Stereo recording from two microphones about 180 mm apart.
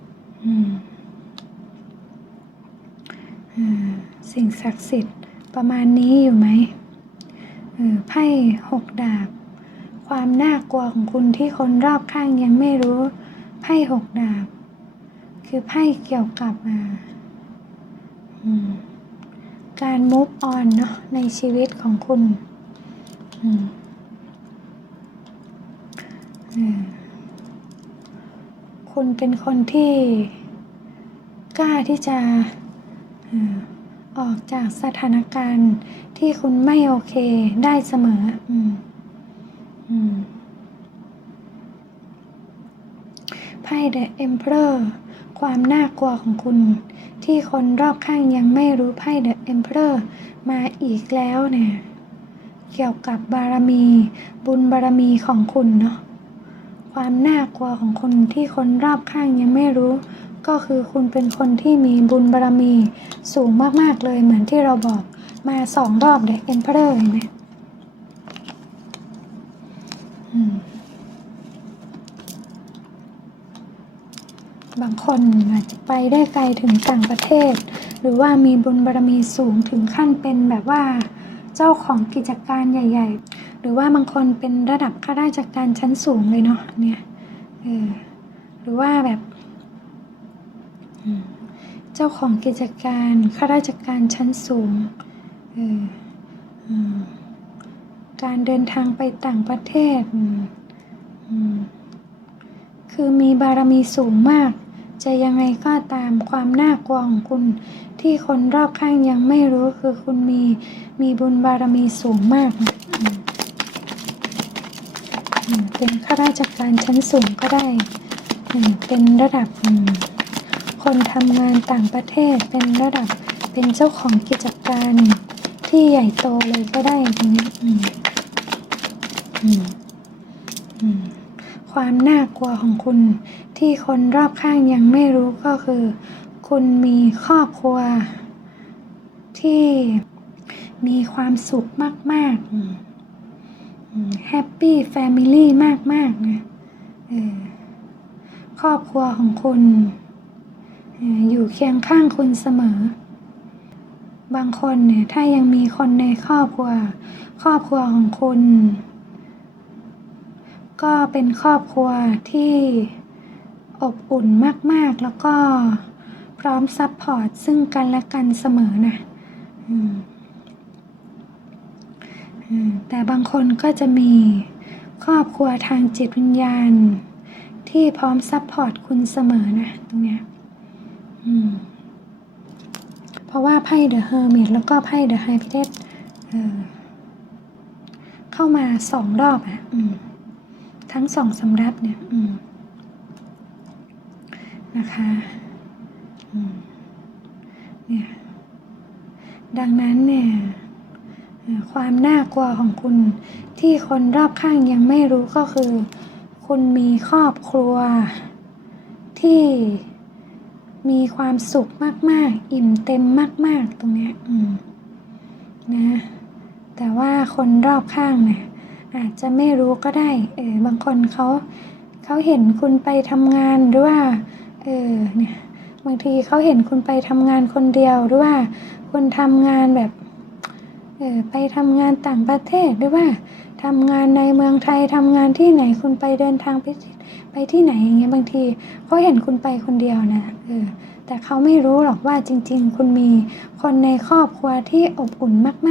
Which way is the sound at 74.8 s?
20° left (ahead or behind).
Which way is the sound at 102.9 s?
20° left (ahead or behind).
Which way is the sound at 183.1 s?
20° left (ahead or behind).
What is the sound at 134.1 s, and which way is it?
Speech, 15° left (ahead or behind).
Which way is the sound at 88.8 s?
20° left (ahead or behind).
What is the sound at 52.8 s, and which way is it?
Speech, 15° left (ahead or behind).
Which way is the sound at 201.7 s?
20° left (ahead or behind).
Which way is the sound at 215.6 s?
15° left (ahead or behind).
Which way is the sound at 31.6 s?
15° left (ahead or behind).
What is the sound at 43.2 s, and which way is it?
A woman's voice, 15° left (ahead or behind).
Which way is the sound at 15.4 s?
15° left (ahead or behind).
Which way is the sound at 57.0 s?
20° left (ahead or behind).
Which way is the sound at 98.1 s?
20° left (ahead or behind).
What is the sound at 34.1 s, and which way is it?
A woman's voice, 20° left (ahead or behind).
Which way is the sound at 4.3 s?
15° left (ahead or behind).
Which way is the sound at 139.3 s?
15° left (ahead or behind).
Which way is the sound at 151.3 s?
15° left (ahead or behind).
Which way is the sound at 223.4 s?
15° left (ahead or behind).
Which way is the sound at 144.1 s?
15° left (ahead or behind).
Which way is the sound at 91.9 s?
20° left (ahead or behind).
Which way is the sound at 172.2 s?
15° left (ahead or behind).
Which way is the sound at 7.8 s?
15° left (ahead or behind).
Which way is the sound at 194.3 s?
15° left (ahead or behind).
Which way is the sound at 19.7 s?
15° left (ahead or behind).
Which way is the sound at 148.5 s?
15° left (ahead or behind).